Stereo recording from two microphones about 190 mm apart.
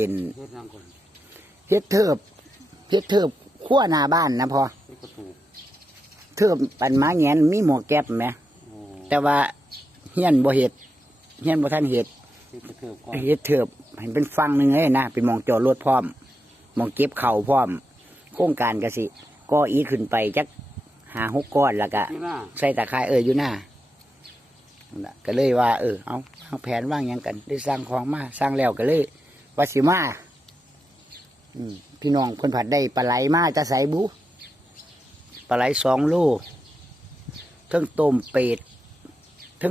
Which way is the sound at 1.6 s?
15° right (ahead or behind).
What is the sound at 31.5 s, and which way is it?
Speech, 20° right (ahead or behind).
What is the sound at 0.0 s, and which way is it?
Speech, 10° right (ahead or behind).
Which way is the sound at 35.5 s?
5° right (ahead or behind).